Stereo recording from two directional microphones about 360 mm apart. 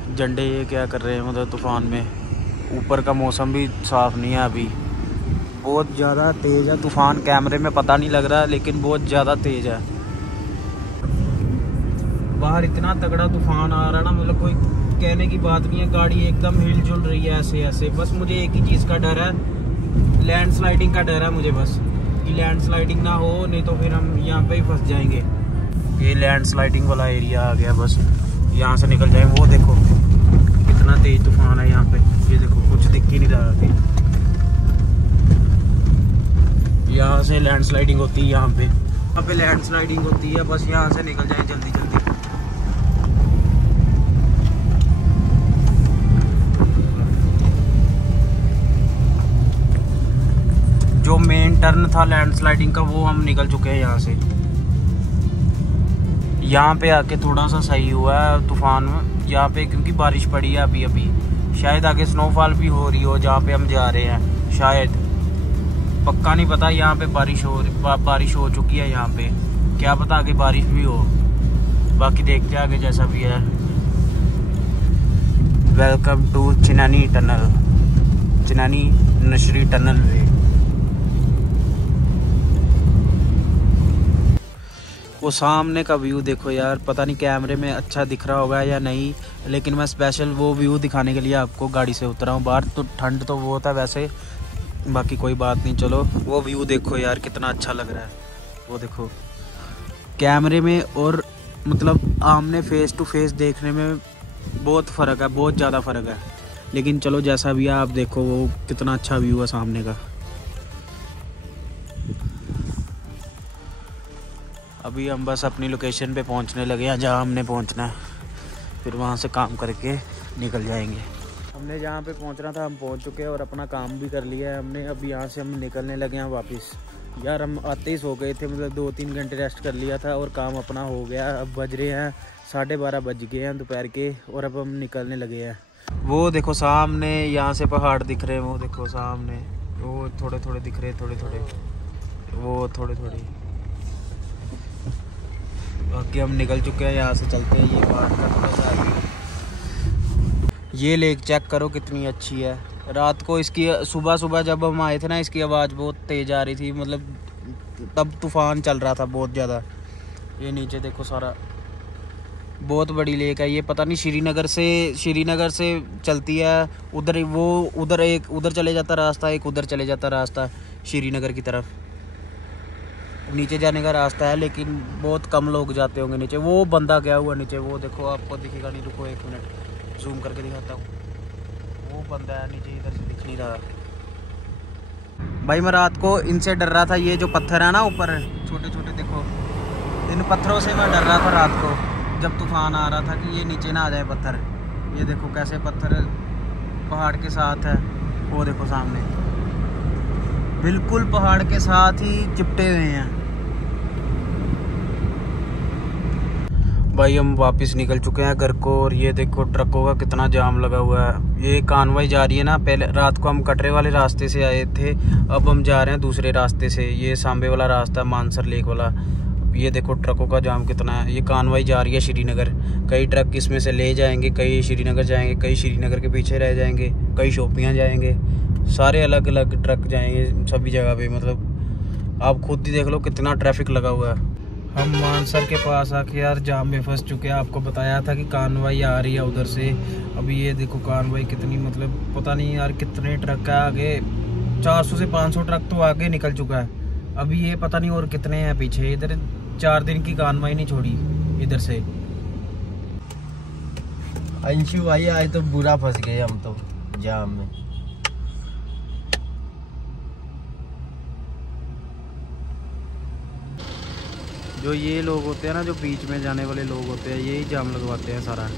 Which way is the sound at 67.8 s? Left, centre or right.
Centre.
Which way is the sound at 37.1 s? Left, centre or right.
Centre.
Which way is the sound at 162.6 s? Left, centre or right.
Centre.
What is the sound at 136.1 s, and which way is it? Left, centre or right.
Speech, centre.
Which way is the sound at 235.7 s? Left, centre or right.
Centre.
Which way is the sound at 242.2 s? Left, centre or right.
Centre.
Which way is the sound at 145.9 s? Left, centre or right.
Centre.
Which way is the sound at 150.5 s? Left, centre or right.
Centre.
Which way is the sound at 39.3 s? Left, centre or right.
Centre.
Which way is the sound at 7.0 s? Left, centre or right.
Centre.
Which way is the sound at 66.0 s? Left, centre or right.
Centre.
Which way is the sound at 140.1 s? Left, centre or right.
Centre.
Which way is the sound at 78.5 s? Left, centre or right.
Centre.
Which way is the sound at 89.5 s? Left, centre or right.
Centre.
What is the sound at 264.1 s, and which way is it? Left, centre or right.
Speech, centre.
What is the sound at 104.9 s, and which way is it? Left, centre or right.
Speech, centre.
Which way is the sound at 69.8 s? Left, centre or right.
Centre.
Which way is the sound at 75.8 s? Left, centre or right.
Centre.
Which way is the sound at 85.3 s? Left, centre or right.
Centre.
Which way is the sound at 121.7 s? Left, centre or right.
Centre.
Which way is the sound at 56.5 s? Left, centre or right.
Centre.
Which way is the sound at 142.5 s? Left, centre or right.
Centre.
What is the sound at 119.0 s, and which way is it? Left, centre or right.
Speech, centre.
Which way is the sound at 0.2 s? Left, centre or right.
Centre.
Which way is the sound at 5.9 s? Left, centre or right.
Centre.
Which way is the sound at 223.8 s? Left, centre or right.
Centre.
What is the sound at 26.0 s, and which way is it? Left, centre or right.
Speech, centre.